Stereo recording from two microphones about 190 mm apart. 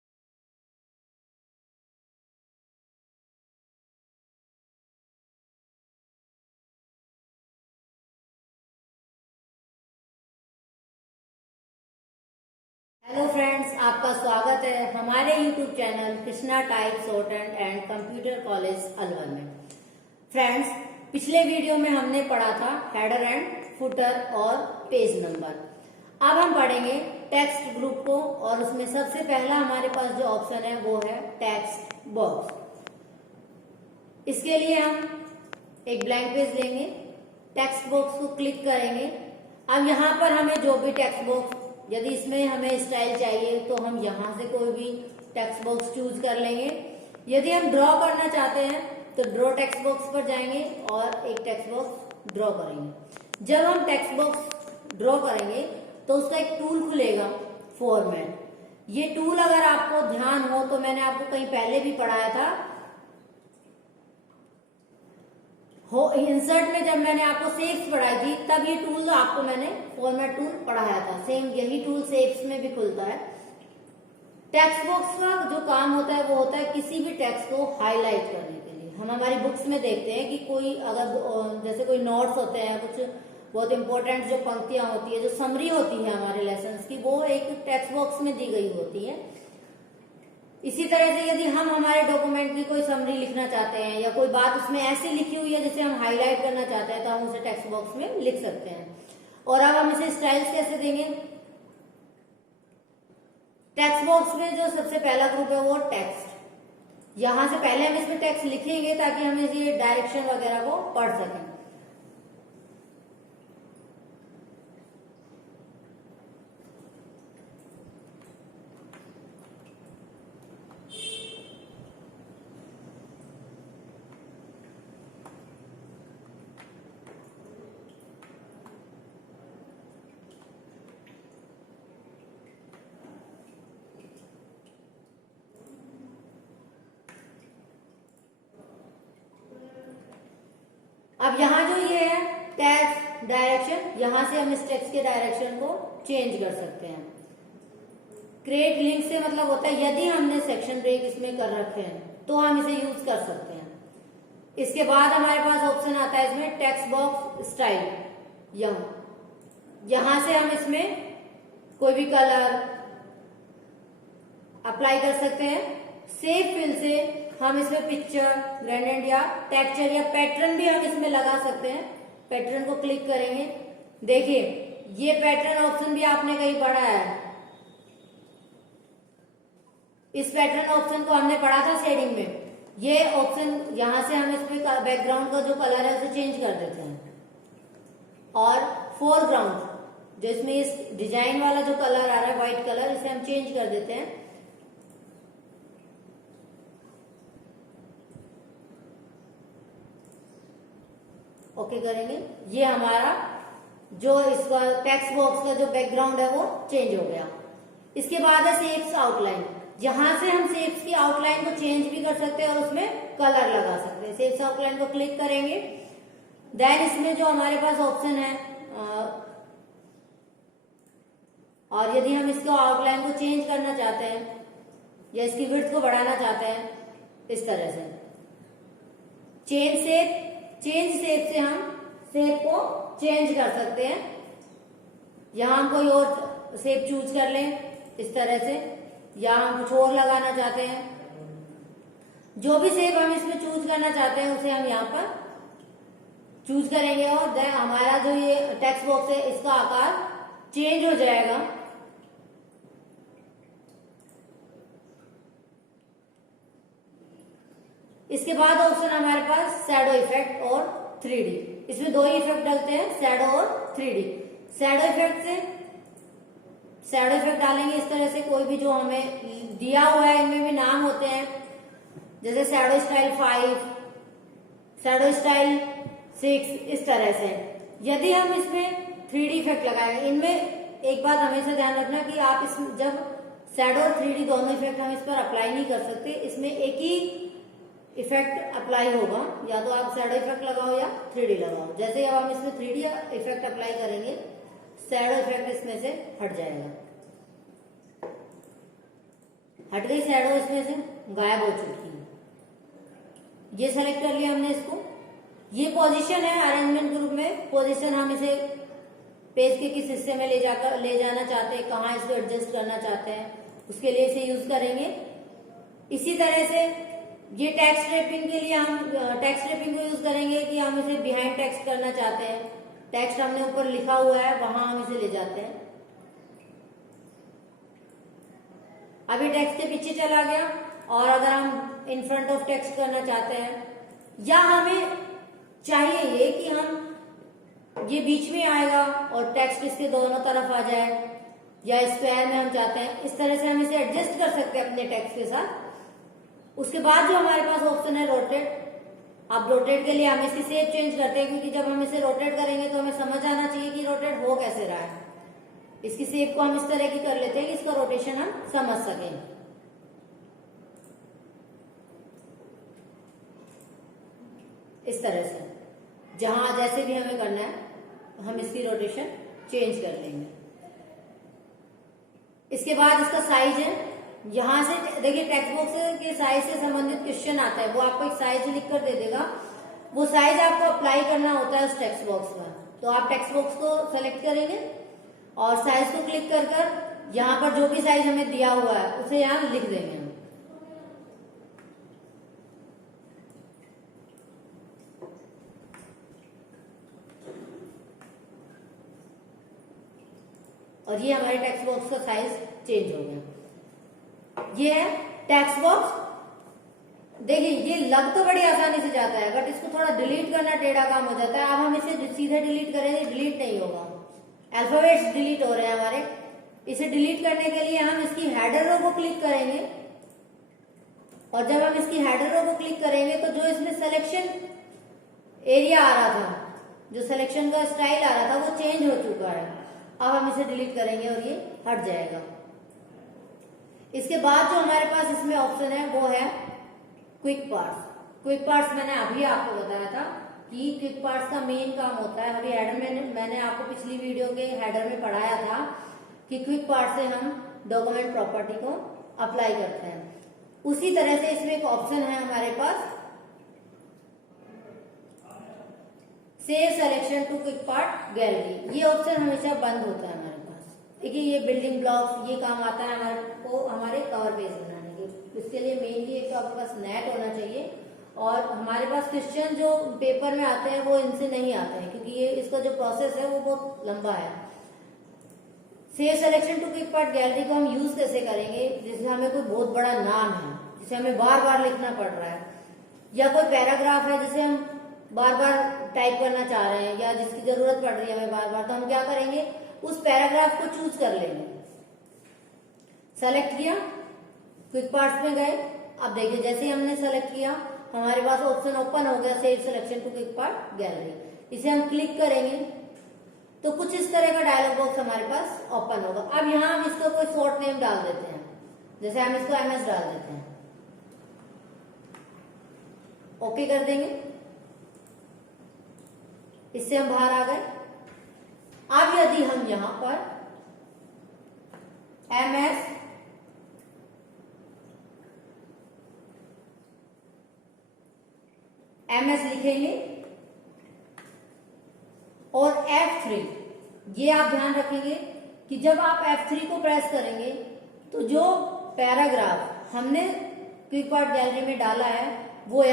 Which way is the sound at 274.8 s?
35° right (ahead or behind).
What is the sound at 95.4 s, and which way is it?
A woman's voice, 35° right (ahead or behind).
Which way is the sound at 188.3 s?
35° right (ahead or behind).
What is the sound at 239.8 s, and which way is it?
A woman's voice, 35° right (ahead or behind).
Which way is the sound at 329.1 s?
40° right (ahead or behind).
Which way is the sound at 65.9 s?
35° right (ahead or behind).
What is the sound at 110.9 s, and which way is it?
A woman's voice, 35° right (ahead or behind).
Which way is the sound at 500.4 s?
40° right (ahead or behind).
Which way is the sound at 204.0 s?
40° right (ahead or behind).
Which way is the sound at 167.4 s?
40° right (ahead or behind).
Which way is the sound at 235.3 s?
40° right (ahead or behind).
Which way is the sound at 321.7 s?
35° right (ahead or behind).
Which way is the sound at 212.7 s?
35° right (ahead or behind).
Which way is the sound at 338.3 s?
35° right (ahead or behind).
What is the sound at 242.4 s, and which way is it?
A woman's voice, 40° right (ahead or behind).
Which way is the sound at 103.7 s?
40° right (ahead or behind).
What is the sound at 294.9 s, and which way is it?
A woman's voice, 40° right (ahead or behind).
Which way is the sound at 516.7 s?
40° right (ahead or behind).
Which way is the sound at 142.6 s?
35° right (ahead or behind).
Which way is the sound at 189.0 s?
35° right (ahead or behind).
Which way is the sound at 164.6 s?
35° right (ahead or behind).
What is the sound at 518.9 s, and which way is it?
A woman's voice, 40° right (ahead or behind).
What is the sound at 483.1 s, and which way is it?
A woman's voice, 40° right (ahead or behind).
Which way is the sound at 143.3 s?
40° right (ahead or behind).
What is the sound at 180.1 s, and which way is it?
A woman's voice, 35° right (ahead or behind).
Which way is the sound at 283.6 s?
35° right (ahead or behind).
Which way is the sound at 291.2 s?
40° right (ahead or behind).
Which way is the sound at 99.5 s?
35° right (ahead or behind).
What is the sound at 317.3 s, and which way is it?
A woman's voice, 35° right (ahead or behind).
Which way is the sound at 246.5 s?
35° right (ahead or behind).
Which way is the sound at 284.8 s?
35° right (ahead or behind).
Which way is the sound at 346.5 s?
35° right (ahead or behind).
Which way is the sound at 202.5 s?
35° right (ahead or behind).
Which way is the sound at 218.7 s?
35° right (ahead or behind).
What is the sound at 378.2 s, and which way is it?
A woman's voice, 40° right (ahead or behind).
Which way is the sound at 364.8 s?
35° right (ahead or behind).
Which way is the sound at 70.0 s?
40° right (ahead or behind).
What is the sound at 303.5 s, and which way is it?
A woman's voice, 35° right (ahead or behind).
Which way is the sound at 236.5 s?
40° right (ahead or behind).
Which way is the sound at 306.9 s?
35° right (ahead or behind).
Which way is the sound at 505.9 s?
40° right (ahead or behind).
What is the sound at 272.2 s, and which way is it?
A woman's voice, 40° right (ahead or behind).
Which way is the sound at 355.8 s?
40° right (ahead or behind).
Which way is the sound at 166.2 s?
35° right (ahead or behind).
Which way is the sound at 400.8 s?
40° right (ahead or behind).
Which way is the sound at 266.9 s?
35° right (ahead or behind).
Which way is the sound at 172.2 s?
35° right (ahead or behind).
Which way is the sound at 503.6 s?
40° right (ahead or behind).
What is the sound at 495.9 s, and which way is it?
A woman's voice, 40° right (ahead or behind).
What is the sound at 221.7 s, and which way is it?
A woman's voice, 35° right (ahead or behind).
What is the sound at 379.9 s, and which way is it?
A woman's voice, 40° right (ahead or behind).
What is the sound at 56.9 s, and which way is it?
A woman's voice, 40° right (ahead or behind).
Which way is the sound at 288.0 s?
35° right (ahead or behind).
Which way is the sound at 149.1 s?
40° right (ahead or behind).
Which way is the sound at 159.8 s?
40° right (ahead or behind).